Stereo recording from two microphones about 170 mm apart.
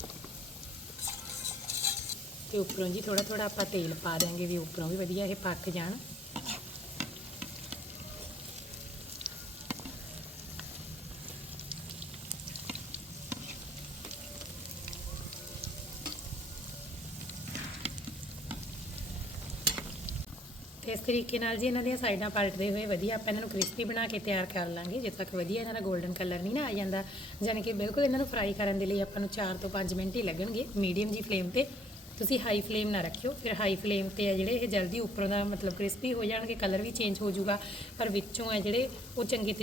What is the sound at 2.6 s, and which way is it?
Stir, 30° left (ahead or behind).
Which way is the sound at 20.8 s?
40° left (ahead or behind).